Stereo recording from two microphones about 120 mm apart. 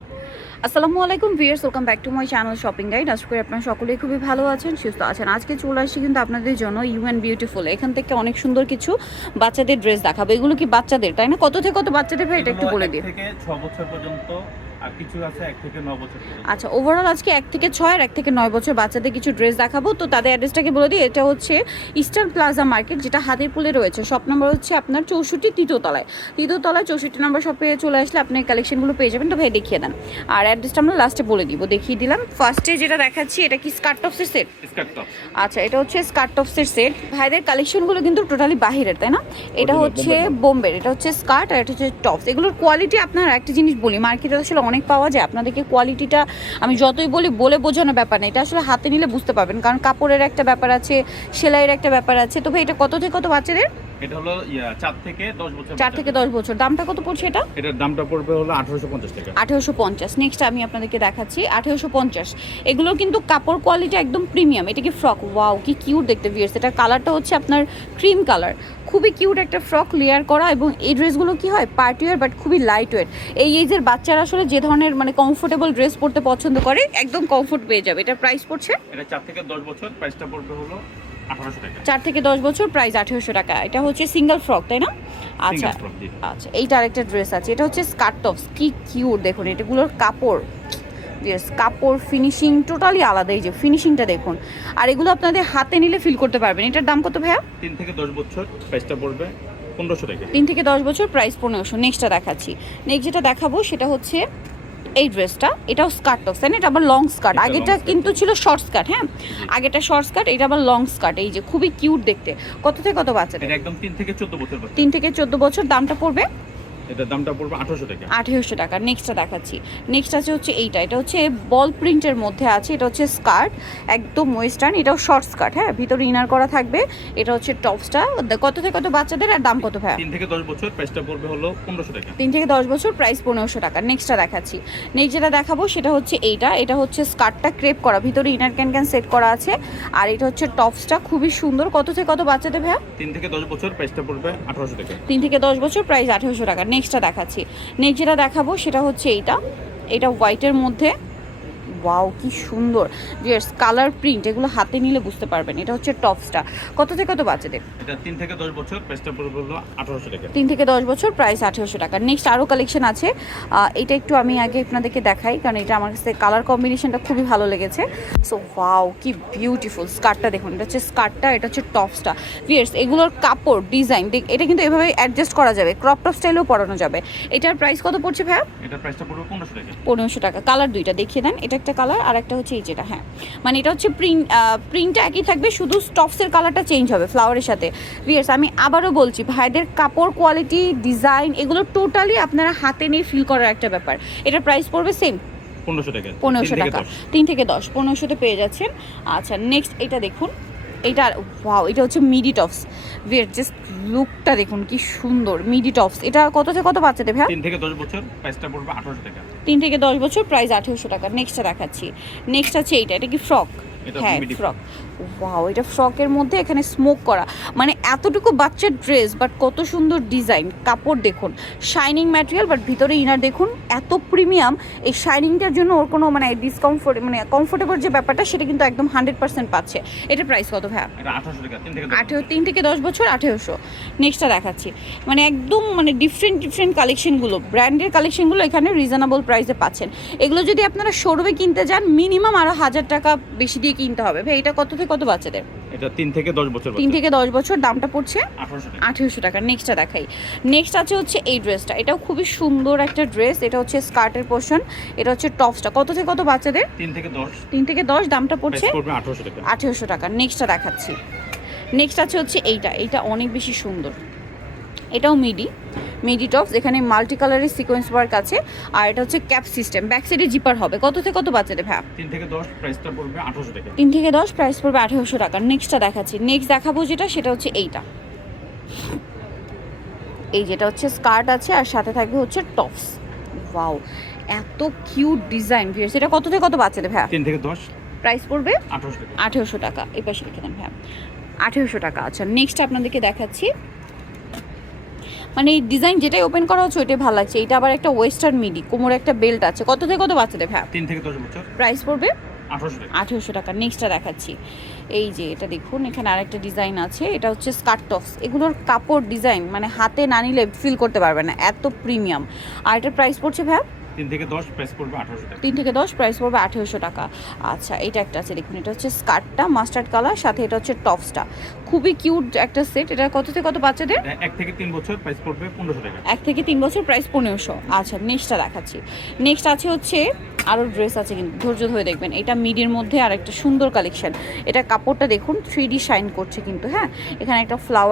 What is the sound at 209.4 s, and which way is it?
A woman's voice, 45° left (ahead or behind).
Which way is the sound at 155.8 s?
20° left (ahead or behind).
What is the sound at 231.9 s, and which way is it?
A woman's voice, 30° left (ahead or behind).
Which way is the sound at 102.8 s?
90° left.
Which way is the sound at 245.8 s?
Centre (ahead or behind).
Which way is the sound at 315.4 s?
35° left (ahead or behind).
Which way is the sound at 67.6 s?
45° left (ahead or behind).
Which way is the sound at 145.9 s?
40° left (ahead or behind).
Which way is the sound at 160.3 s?
30° left (ahead or behind).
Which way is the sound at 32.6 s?
15° left (ahead or behind).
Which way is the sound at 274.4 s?
35° left (ahead or behind).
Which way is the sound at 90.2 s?
30° left (ahead or behind).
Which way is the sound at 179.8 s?
50° left (ahead or behind).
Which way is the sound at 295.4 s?
45° left (ahead or behind).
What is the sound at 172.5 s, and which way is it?
A woman's voice, 45° left (ahead or behind).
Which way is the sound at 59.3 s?
40° left (ahead or behind).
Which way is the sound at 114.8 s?
30° left (ahead or behind).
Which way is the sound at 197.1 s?
55° left (ahead or behind).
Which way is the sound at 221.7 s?
40° left (ahead or behind).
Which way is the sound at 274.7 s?
50° left (ahead or behind).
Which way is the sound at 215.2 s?
25° left (ahead or behind).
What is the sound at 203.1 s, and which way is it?
A woman's voice, 25° left (ahead or behind).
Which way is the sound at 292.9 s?
65° left (ahead or behind).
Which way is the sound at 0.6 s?
20° left (ahead or behind).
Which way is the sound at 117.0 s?
10° left (ahead or behind).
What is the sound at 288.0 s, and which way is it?
Speech, 25° left (ahead or behind).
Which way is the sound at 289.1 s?
40° left (ahead or behind).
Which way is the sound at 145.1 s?
45° left (ahead or behind).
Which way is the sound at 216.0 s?
35° left (ahead or behind).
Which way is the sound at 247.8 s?
30° left (ahead or behind).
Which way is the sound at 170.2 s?
10° left (ahead or behind).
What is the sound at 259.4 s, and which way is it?
A woman's voice, 35° left (ahead or behind).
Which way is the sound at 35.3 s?
25° left (ahead or behind).